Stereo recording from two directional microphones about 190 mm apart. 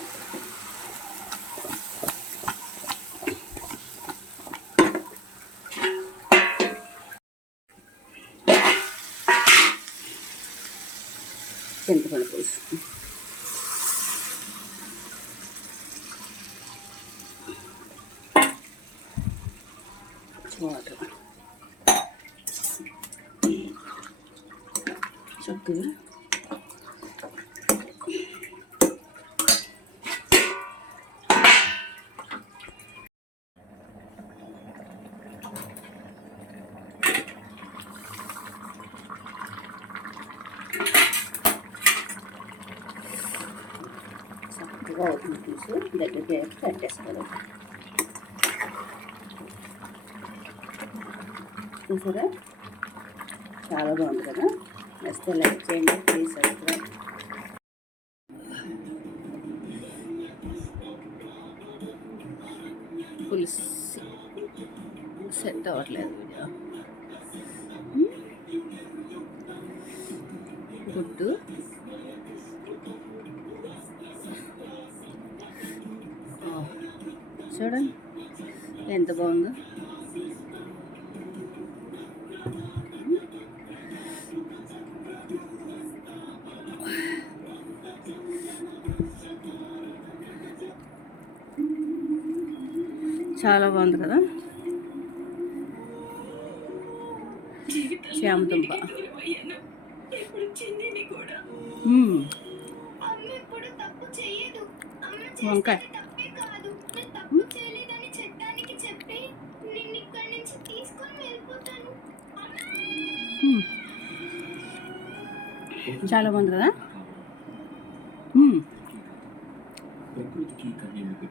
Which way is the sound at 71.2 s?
40° left (ahead or behind).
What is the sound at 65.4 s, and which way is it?
A woman's voice, 45° left (ahead or behind).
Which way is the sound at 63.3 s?
35° left (ahead or behind).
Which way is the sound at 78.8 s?
40° left (ahead or behind).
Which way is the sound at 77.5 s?
45° left (ahead or behind).